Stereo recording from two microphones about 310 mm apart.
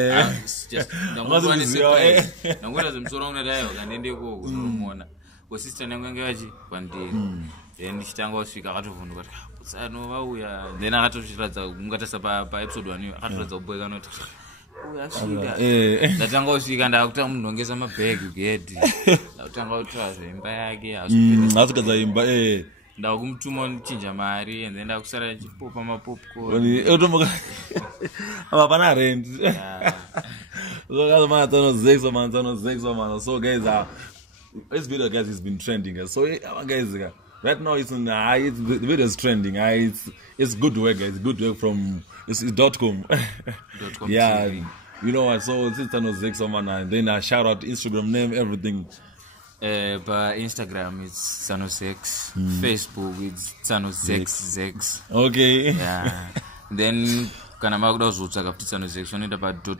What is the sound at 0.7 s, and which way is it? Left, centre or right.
A man's voice, right.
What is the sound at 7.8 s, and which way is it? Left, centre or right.
Speech, right.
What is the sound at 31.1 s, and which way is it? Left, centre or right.
Speech, right.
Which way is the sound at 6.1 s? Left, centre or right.
Right.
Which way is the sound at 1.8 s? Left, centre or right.
Right.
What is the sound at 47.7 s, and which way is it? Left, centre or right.
Speech, right.